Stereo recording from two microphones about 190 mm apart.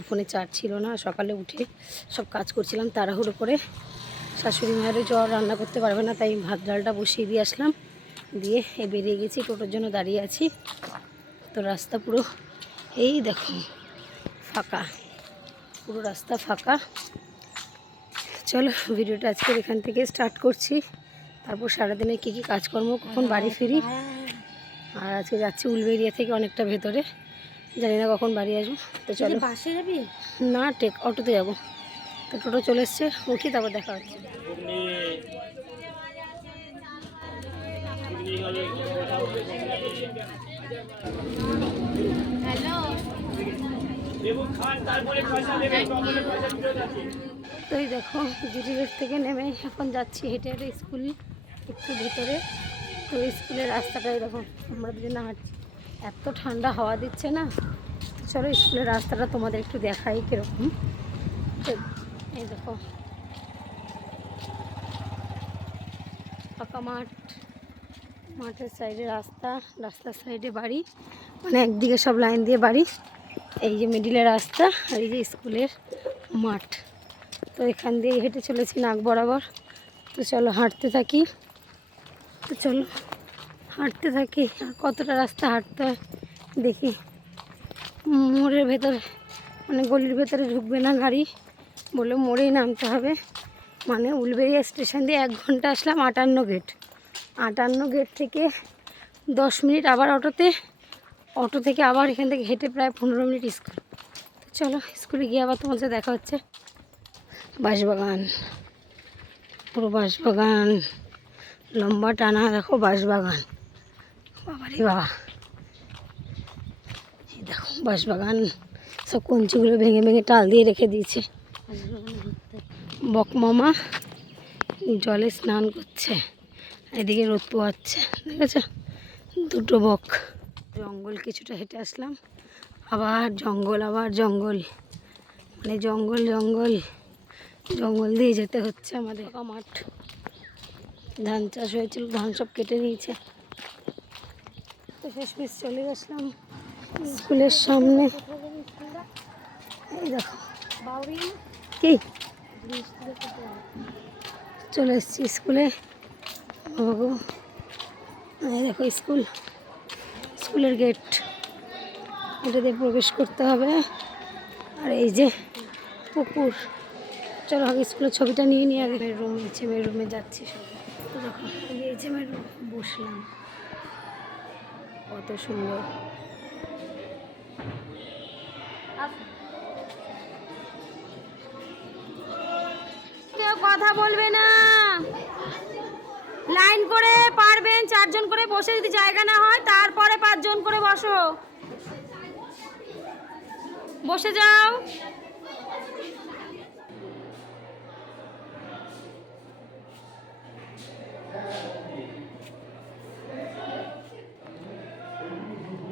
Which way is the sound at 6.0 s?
10° right (ahead or behind).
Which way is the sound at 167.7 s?
25° right (ahead or behind).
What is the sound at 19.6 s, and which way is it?
Speech, 10° right (ahead or behind).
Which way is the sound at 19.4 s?
10° left (ahead or behind).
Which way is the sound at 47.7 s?
Centre (ahead or behind).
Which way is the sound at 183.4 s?
15° right (ahead or behind).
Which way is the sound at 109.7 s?
15° right (ahead or behind).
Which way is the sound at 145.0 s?
15° right (ahead or behind).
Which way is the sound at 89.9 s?
15° right (ahead or behind).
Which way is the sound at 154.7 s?
20° right (ahead or behind).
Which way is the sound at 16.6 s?
20° right (ahead or behind).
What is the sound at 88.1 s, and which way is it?
Speech, centre (ahead or behind).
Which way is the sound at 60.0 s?
15° right (ahead or behind).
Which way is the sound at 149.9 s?
15° right (ahead or behind).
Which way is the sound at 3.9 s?
35° right (ahead or behind).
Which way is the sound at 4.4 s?
10° right (ahead or behind).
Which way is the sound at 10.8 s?
15° right (ahead or behind).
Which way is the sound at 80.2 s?
20° right (ahead or behind).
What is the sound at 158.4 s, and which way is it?
Speech, 20° right (ahead or behind).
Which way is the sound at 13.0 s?
30° right (ahead or behind).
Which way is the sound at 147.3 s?
20° right (ahead or behind).